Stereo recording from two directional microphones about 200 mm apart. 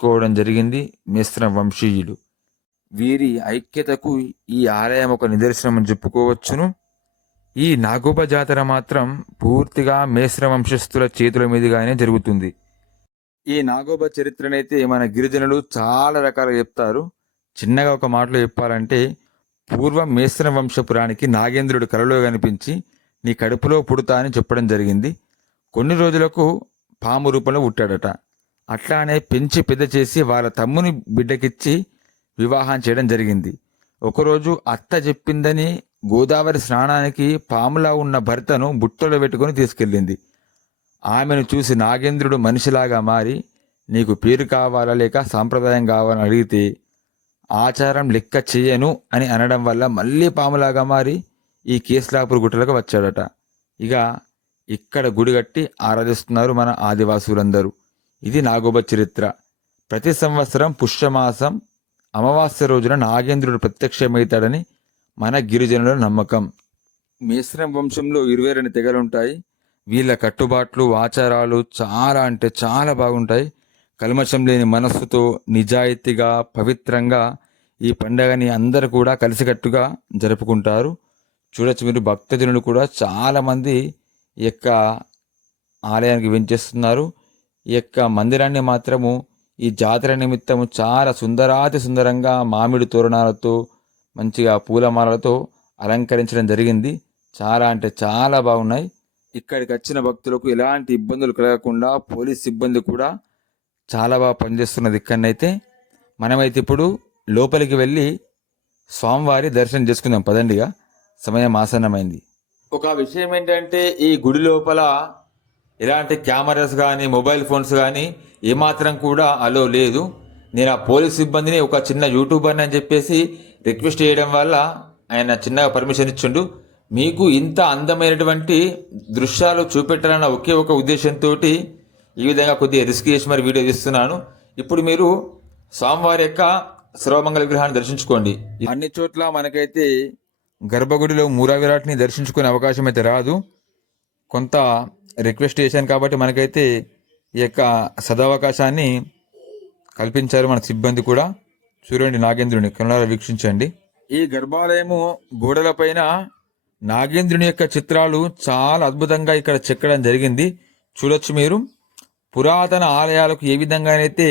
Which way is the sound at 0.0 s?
35° left (ahead or behind).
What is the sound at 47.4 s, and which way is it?
Speech, 45° left (ahead or behind).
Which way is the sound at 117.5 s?
35° left (ahead or behind).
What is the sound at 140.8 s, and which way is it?
A man's voice, 40° left (ahead or behind).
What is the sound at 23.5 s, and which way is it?
Speech, 45° left (ahead or behind).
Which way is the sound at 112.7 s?
45° left (ahead or behind).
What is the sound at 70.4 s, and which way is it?
A man's voice, 50° left (ahead or behind).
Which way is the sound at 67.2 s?
50° left (ahead or behind).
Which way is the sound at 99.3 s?
45° left (ahead or behind).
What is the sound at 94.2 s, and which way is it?
Speech, 25° left (ahead or behind).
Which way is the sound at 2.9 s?
45° left (ahead or behind).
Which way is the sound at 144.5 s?
40° left (ahead or behind).